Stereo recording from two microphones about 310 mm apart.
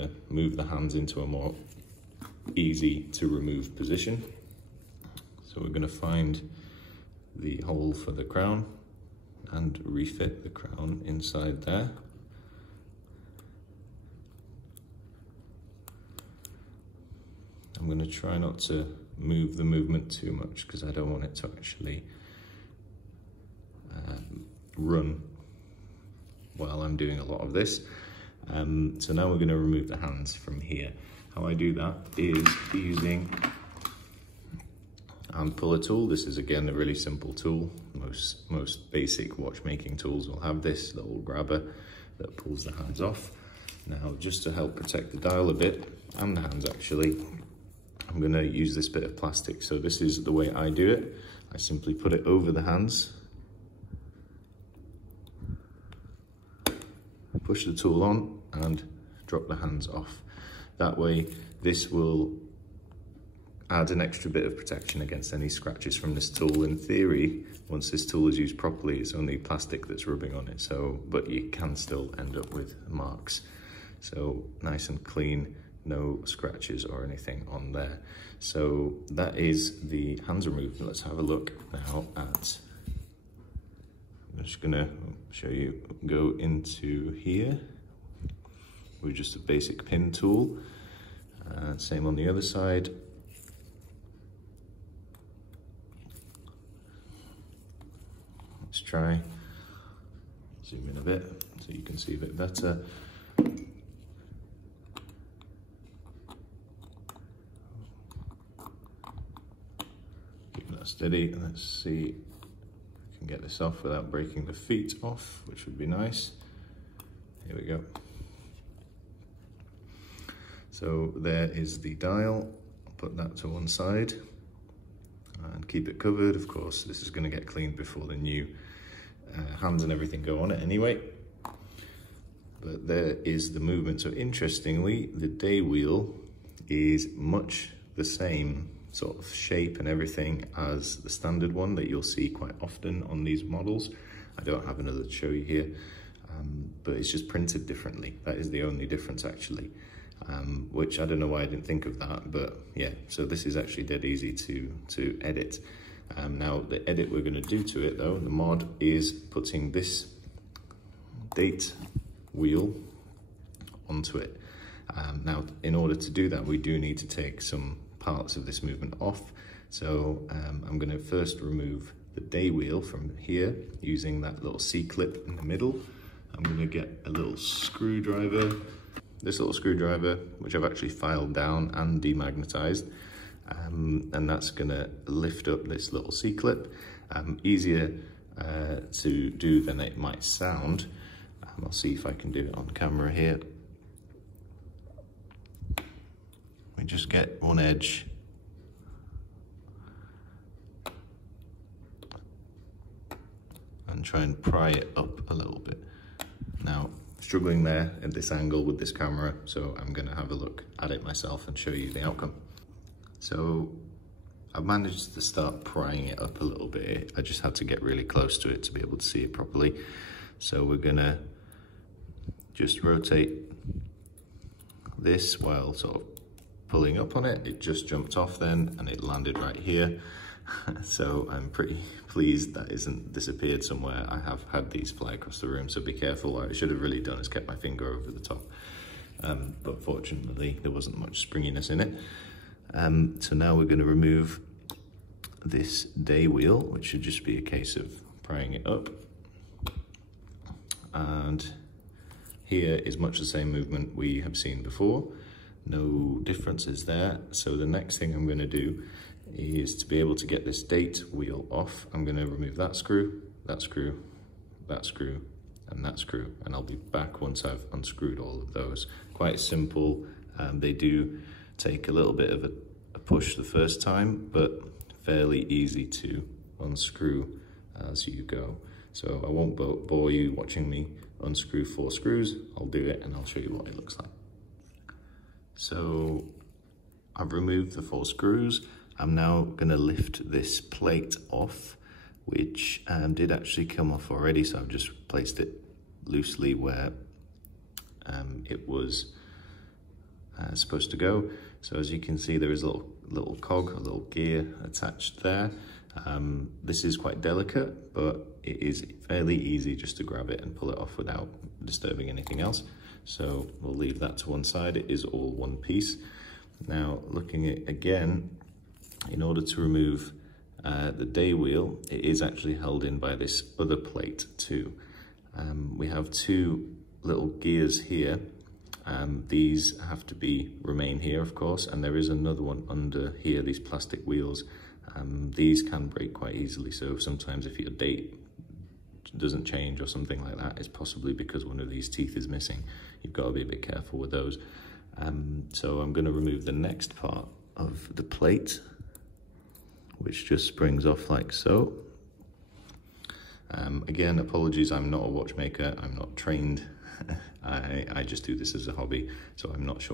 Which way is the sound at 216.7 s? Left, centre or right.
Left.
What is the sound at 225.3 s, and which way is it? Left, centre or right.
Speech, left.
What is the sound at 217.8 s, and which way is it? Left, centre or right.
Speech, left.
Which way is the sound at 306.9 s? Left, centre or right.
Centre.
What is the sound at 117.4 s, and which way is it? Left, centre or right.
Speech, centre.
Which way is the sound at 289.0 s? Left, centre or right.
Left.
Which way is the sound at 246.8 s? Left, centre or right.
Left.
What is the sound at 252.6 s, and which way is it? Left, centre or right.
Speech, centre.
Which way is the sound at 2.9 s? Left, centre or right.
Left.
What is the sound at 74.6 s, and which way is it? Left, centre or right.
Speech, centre.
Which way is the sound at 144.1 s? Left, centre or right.
Centre.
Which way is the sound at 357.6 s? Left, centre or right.
Centre.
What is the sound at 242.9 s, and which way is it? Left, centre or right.
Speech, left.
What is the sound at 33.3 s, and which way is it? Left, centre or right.
Typing, right.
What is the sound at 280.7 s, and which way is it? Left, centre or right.
Speech, left.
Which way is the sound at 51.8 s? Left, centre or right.
Left.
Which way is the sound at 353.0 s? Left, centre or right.
Centre.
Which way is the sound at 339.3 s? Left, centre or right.
Centre.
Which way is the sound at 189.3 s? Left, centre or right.
Centre.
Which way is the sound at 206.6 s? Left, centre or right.
Centre.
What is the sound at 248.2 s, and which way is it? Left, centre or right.
Speech, centre.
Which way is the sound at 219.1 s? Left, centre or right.
Left.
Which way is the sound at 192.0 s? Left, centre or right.
Centre.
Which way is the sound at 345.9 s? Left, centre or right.
Left.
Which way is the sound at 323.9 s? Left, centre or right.
Centre.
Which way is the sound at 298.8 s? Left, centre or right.
Centre.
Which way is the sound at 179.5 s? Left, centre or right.
Centre.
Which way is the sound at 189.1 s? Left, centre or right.
Left.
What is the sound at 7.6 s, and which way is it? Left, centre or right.
Speech, centre.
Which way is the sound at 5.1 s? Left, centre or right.
Centre.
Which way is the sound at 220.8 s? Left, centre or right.
Left.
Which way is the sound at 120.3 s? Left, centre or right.
Centre.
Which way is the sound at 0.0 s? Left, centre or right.
Centre.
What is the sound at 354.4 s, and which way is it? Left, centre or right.
Speech, centre.